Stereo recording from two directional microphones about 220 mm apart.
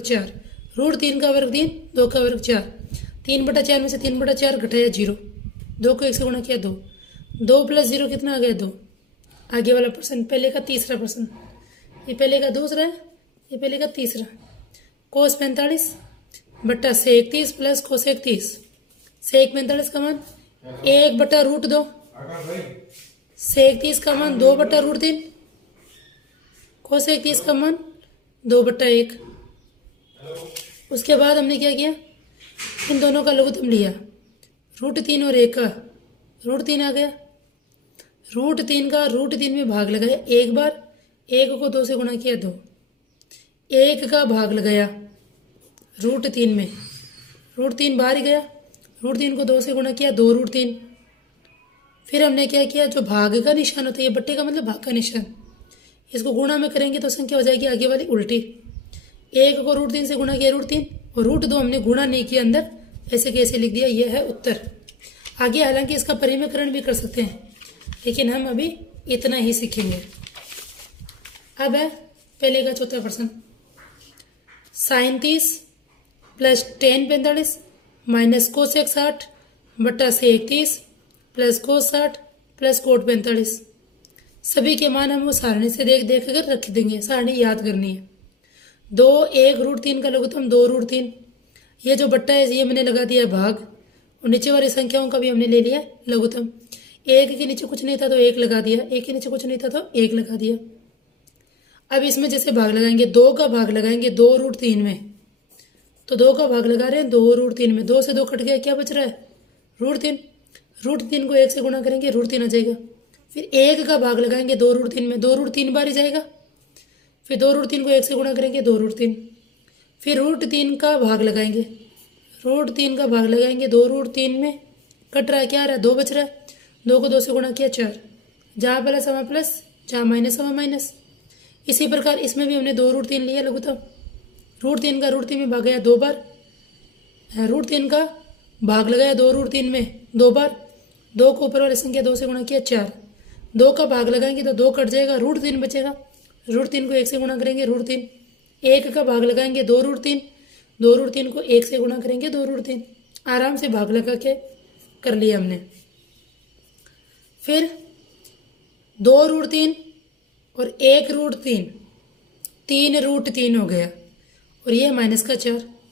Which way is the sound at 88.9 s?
45° left (ahead or behind).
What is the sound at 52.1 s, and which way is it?
A woman's voice, 50° left (ahead or behind).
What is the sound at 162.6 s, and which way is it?
Speech, 45° left (ahead or behind).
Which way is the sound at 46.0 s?
50° left (ahead or behind).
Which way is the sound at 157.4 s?
45° left (ahead or behind).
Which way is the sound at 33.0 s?
45° left (ahead or behind).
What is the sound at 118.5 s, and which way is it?
Speech, 45° left (ahead or behind).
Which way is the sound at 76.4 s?
45° left (ahead or behind).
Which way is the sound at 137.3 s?
45° left (ahead or behind).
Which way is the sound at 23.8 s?
45° left (ahead or behind).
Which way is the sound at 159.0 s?
50° left (ahead or behind).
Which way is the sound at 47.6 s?
45° left (ahead or behind).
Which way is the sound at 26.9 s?
45° left (ahead or behind).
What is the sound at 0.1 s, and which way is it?
A woman's voice, 45° left (ahead or behind).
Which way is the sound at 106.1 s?
45° left (ahead or behind).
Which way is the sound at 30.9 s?
45° left (ahead or behind).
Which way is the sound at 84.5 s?
45° left (ahead or behind).